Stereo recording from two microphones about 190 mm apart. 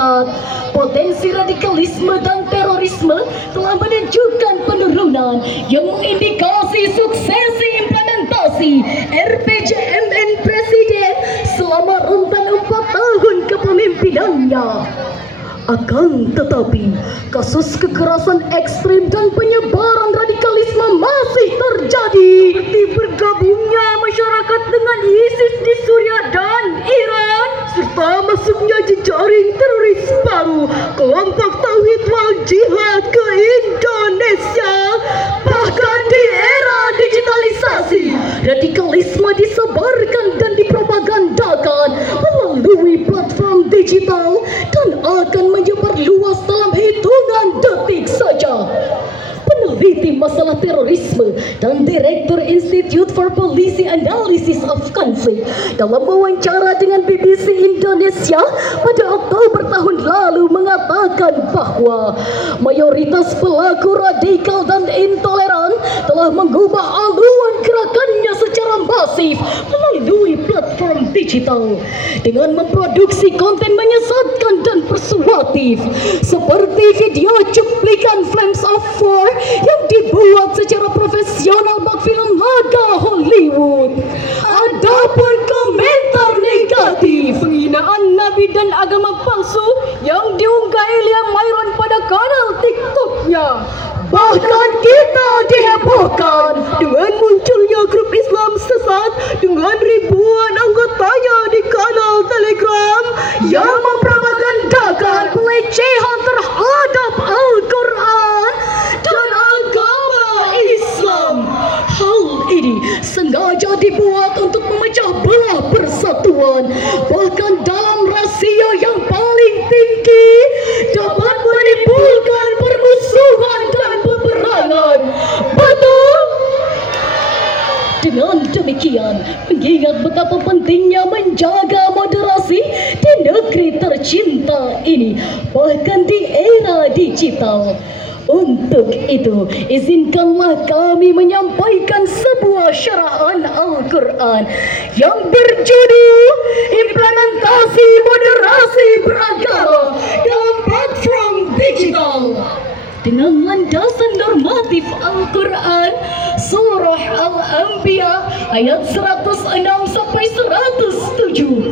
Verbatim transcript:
Potensi radikalisme dan terorisme telah menunjukkan penurunan yang mengindikasi suksesi implementasi R P J M N Presiden selama rentan empat tahun kepemimpinannya. Akan tetapi, kasus kekerasan ekstrim dan penyebaran radikalisme masih terjadi. Seperti bergabungnya masyarakat dengan ISIS di Suriah dan Iran, serta masuknya jejaring teroris baru kelompok Tauhid wal Jihad ke Indonesia. Bahkan di era digitalisasi, radikalisme disebarkan dan dipropagandakan melalui platform digital dan akan menyebar luas dalam hitungan detik saja. Peneliti masalah terorisme dan Direktur Institute for Policy Analysis of Conflict dalam wawancara dengan B B C Indonesia pada Oktober tahun lalu mengatakan bahwa mayoritas pelaku radikal dan intoleran telah mengubah aluan gerakannya secara masif melalui platform digital dengan memproduksi konten menyesatkan dan persuasif seperti video cuplikan Flames of War yang dibuat secara profesional bak film laga Hollywood. Adapun komentar negatif penghinaan Nabi dan agama palsu yang diunggah Ilya Mayron pada kanal TikToknya. Bahkan kita dihebohkan dengan munculnya grup Islam sesat dengan ribuan anggotanya di kanal Telegram yang mempropagandakan pelecehan terhadap Al-Quran dan agama Islam. Hal ini sengaja dibuat untuk memecah belah persatuan. Bahkan dalam rasio yang paling tinggi dapat menimbulkan permusuhan dan peperangan. Betul? Dengan demikian, mengingat betapa pentingnya menjaga moderasi di negeri tercinta ini, bahkan di era digital. Untuk itu, izinkanlah kami menyampaikan sebuah syaraan Al-Quran yang berjudul Implementasi Moderasi Beragama dalam Platform Digital. Dengan landasan normatif Al-Quran, Surah Al-Anbiya ayat seratus enam sampai seratus tujuh.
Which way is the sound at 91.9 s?
20° left (ahead or behind).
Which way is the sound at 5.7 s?
40° left (ahead or behind).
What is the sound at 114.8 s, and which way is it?
Music, 45° left (ahead or behind).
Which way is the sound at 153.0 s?
65° left (ahead or behind).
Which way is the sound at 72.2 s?
35° left (ahead or behind).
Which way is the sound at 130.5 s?
30° left (ahead or behind).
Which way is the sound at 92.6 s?
20° left (ahead or behind).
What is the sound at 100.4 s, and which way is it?
Whimper, 5° left (ahead or behind).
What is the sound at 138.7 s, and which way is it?
A woman's voice, 30° left (ahead or behind).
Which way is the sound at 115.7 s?
40° left (ahead or behind).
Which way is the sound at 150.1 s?
55° left (ahead or behind).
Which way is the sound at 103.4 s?
Centre (ahead or behind).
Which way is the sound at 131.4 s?
30° left (ahead or behind).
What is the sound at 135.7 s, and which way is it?
A woman's voice, 30° left (ahead or behind).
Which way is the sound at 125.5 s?
25° left (ahead or behind).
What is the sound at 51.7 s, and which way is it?
A man's voice, 25° right (ahead or behind).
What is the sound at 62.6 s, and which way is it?
A man's voice, 25° right (ahead or behind).